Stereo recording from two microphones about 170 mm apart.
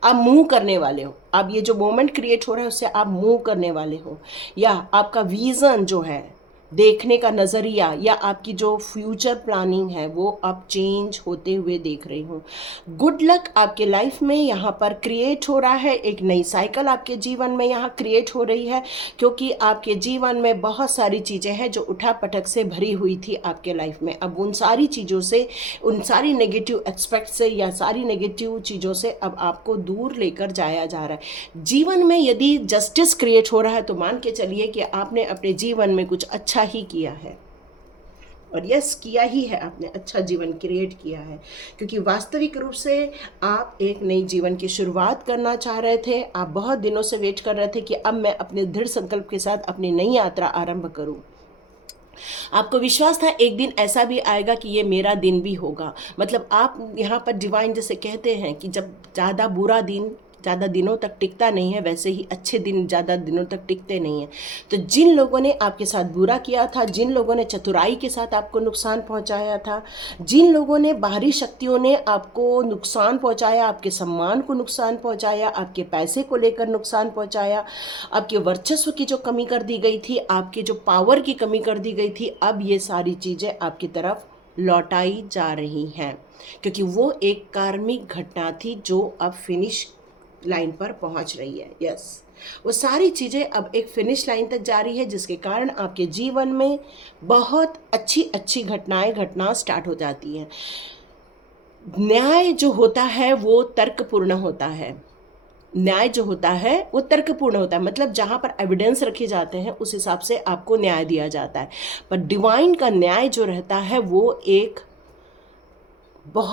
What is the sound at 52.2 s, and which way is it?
A woman's voice, 40° right (ahead or behind).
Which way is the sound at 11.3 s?
30° right (ahead or behind).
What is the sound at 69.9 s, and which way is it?
A woman's voice, 25° right (ahead or behind).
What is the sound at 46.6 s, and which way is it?
A woman's voice, 30° right (ahead or behind).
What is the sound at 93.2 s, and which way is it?
A woman's voice, 55° right (ahead or behind).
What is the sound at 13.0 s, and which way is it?
Speech, 50° right (ahead or behind).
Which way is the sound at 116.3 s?
25° right (ahead or behind).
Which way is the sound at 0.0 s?
45° right (ahead or behind).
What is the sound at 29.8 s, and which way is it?
Speech, 55° right (ahead or behind).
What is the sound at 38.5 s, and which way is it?
A woman's voice, 50° right (ahead or behind).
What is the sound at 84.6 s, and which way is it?
Speech, 50° right (ahead or behind).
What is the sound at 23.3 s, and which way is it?
A woman's voice, 40° right (ahead or behind).